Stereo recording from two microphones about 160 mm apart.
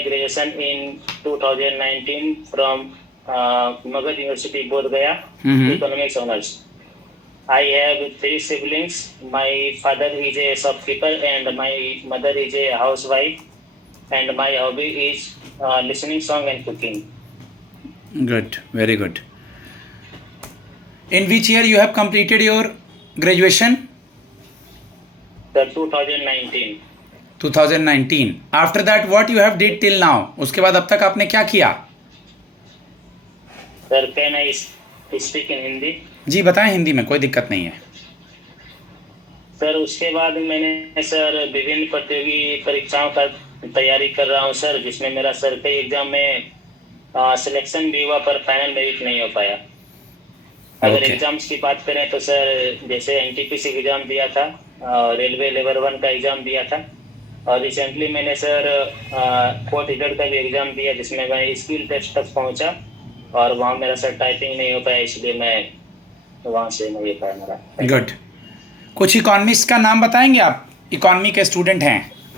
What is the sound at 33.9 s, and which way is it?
Speech, 25° right (ahead or behind).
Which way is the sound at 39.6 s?
20° right (ahead or behind).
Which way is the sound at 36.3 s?
15° right (ahead or behind).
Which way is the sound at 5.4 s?
15° right (ahead or behind).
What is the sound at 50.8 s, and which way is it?
Speech, 25° right (ahead or behind).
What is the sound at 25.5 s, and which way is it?
Speech, 25° right (ahead or behind).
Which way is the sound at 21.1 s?
20° right (ahead or behind).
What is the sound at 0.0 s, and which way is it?
Speech, 25° right (ahead or behind).